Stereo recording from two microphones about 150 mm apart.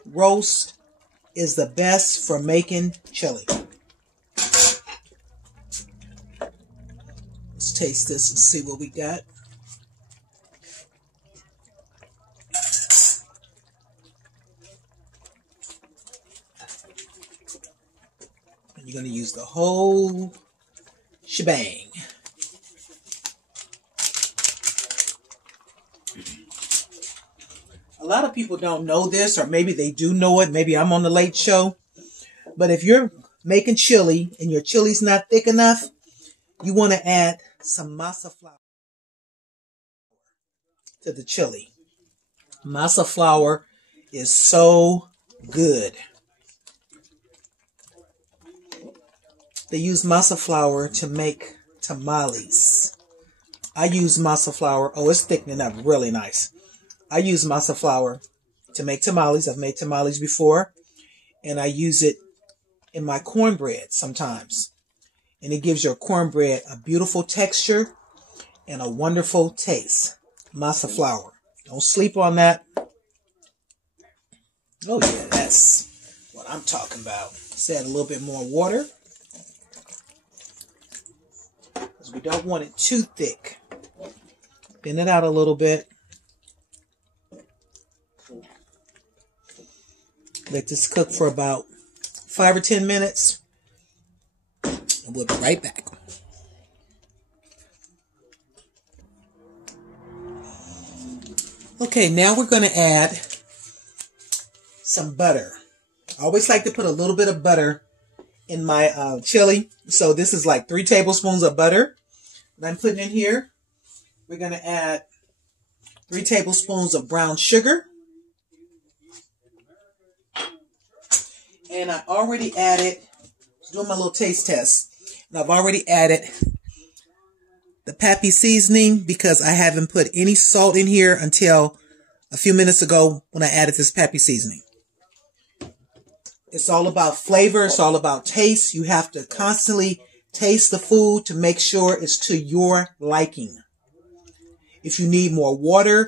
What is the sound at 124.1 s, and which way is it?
Speech, 75° right (ahead or behind).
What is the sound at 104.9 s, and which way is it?
Speech, 75° right (ahead or behind).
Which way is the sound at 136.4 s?
65° right (ahead or behind).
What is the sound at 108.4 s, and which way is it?
Speech, 60° right (ahead or behind).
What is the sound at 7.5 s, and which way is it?
Speech, 40° right (ahead or behind).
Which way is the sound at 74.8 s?
65° right (ahead or behind).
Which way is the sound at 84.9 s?
55° right (ahead or behind).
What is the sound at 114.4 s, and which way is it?
Speech, 30° right (ahead or behind).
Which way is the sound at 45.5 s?
40° right (ahead or behind).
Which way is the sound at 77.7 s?
50° right (ahead or behind).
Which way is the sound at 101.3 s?
55° right (ahead or behind).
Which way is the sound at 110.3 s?
50° right (ahead or behind).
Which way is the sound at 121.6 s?
40° right (ahead or behind).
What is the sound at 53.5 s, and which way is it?
Speech, 50° right (ahead or behind).